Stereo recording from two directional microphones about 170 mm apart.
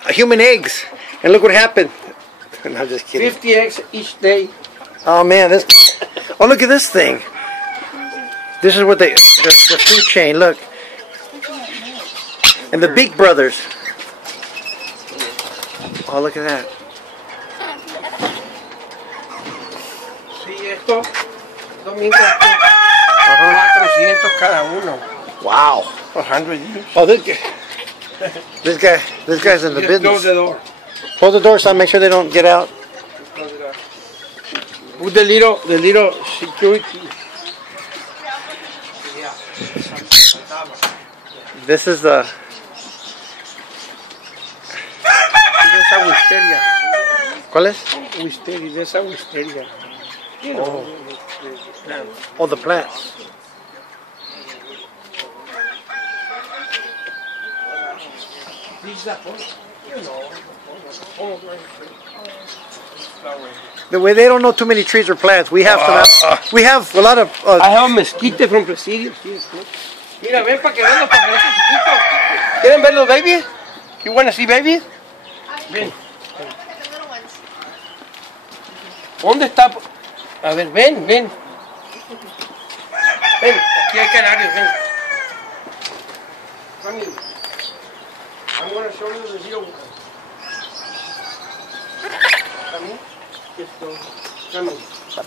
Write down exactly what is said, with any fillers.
human eggs. And look what happened. No, I'm just kidding. fifty eggs each day. Oh man, this. Oh, look at this thing. This is what they, the, the food chain, look. And the Big Brothers. Oh, look at that. Sí, esto, Domingo, cuatrocientos cada uno. Wow. one hundred years. Oh, this guy, this guy, this guy's in the business. Close the door. Close the door so I make sure they don't get out. Put the little, the little security. This is the. Esa wisteria. ¿Cuál es? Wisteria, esa wisteria. Oh. Oh, the plants. The way they don't know too many trees or plants. We have uh, to. We have a lot of. Uh, I have a mesquite from Presidio. Mira, ven para que vean los pajaritos chiquitos. ¿Quieren ver los babies? You want to see babies? Ven. ¿Dónde está? A ver, ven, ven. Ven, aquí hay canarios, ven. Come here. I'm going to show you the real one. Come here. Come here.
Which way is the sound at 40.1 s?
30° right (ahead or behind).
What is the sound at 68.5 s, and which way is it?
Speech, 25° right (ahead or behind).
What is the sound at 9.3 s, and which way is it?
Fowl, 30° left (ahead or behind).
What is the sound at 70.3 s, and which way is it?
Speech, 55° right (ahead or behind).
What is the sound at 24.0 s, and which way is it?
Chicken, 10° left (ahead or behind).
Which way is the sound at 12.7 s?
15° left (ahead or behind).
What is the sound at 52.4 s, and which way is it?
Speech, 5° right (ahead or behind).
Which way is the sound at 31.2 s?
30° right (ahead or behind).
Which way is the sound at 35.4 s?
45° right (ahead or behind).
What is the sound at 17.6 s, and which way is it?
Bird, 25° left (ahead or behind).